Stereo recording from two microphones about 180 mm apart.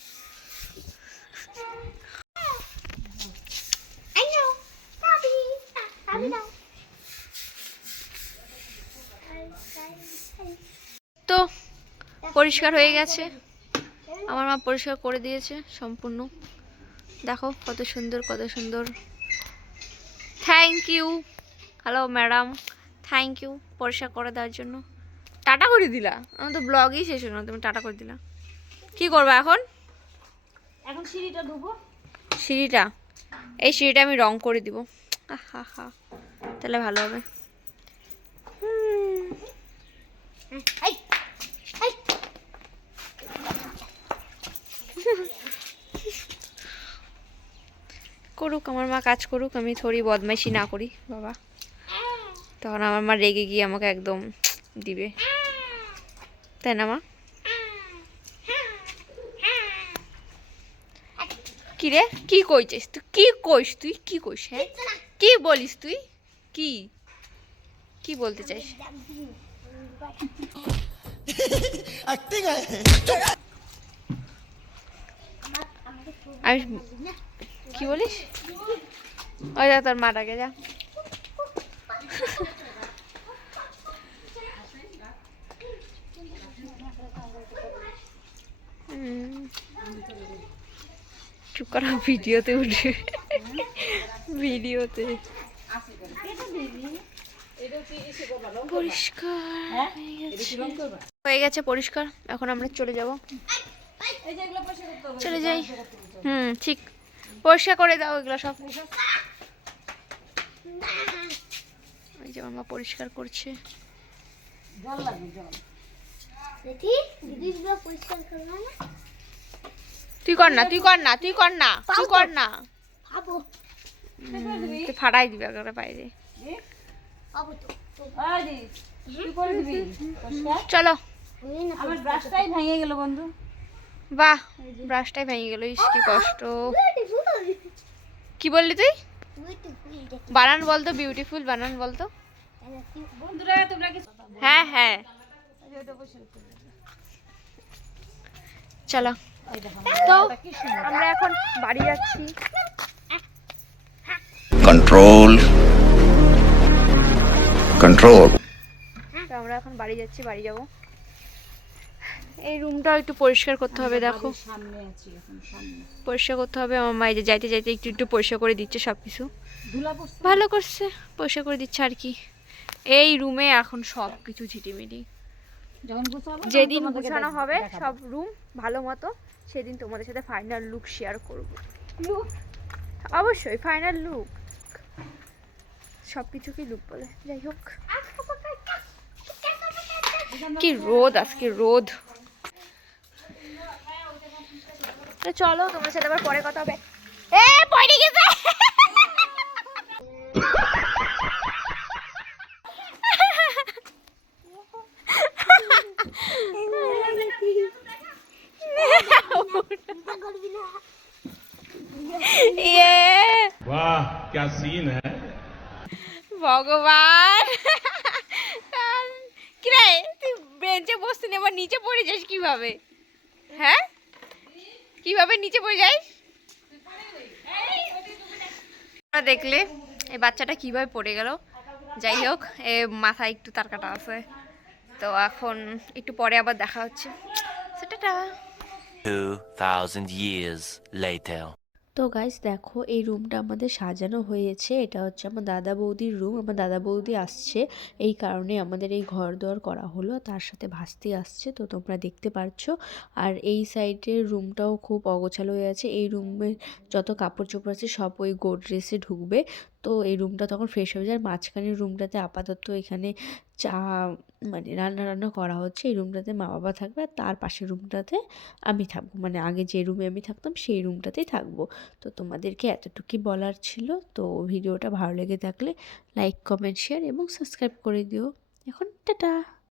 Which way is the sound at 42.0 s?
30° right (ahead or behind).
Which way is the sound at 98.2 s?
Centre (ahead or behind).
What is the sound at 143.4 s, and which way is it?
A man's voice, 70° right (ahead or behind).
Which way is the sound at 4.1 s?
50° left (ahead or behind).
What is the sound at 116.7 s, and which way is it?
A child's voice, 60° left (ahead or behind).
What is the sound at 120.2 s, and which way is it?
A child's voice, 10° right (ahead or behind).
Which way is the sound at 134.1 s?
5° right (ahead or behind).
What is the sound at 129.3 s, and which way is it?
A child's voice, 10° right (ahead or behind).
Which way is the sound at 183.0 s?
10° right (ahead or behind).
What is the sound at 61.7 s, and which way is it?
A woman's voice, centre (ahead or behind).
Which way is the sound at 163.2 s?
Centre (ahead or behind).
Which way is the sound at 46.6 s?
Centre (ahead or behind).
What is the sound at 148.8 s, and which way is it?
Speech, centre (ahead or behind).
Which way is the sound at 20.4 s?
5° right (ahead or behind).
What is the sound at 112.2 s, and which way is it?
Speech, centre (ahead or behind).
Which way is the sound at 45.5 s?
30° right (ahead or behind).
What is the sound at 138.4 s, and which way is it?
A child's voice, centre (ahead or behind).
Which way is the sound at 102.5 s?
20° left (ahead or behind).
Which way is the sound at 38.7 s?
5° right (ahead or behind).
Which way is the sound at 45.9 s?
Centre (ahead or behind).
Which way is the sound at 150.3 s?
Centre (ahead or behind).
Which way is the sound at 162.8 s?
5° right (ahead or behind).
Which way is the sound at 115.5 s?
25° left (ahead or behind).